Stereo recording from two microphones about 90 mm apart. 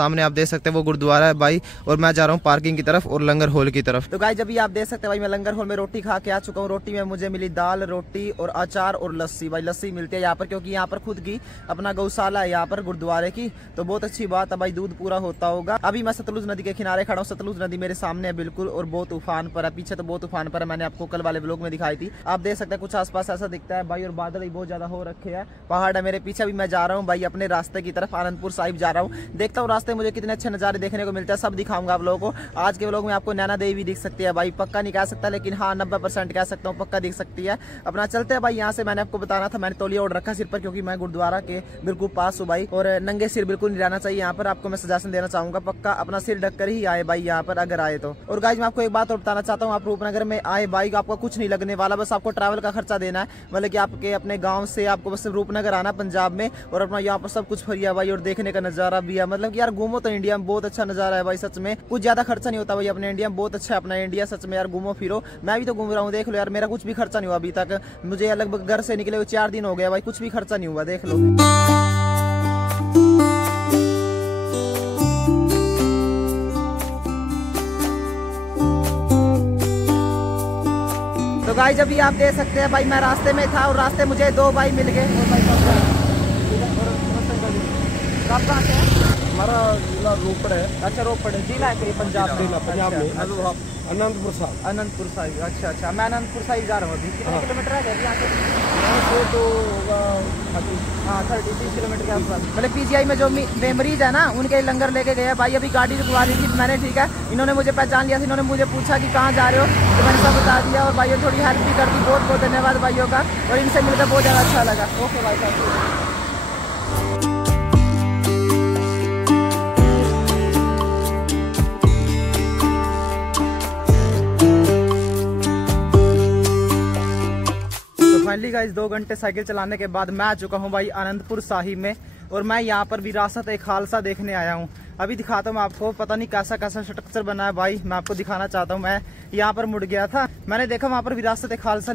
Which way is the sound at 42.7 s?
30° left (ahead or behind).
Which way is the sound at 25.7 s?
15° left (ahead or behind).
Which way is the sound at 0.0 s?
10° left (ahead or behind).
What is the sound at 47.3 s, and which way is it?
Speech, 15° left (ahead or behind).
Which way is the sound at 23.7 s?
30° left (ahead or behind).